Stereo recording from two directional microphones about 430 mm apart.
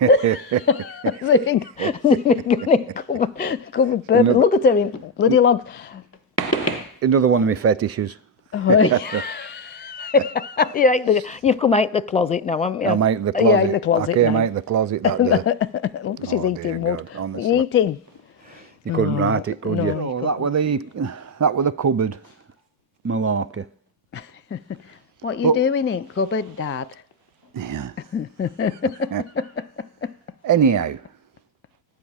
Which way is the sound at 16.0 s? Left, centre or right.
Left.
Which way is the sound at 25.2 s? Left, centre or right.
Left.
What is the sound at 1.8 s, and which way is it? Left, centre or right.
Speech, centre.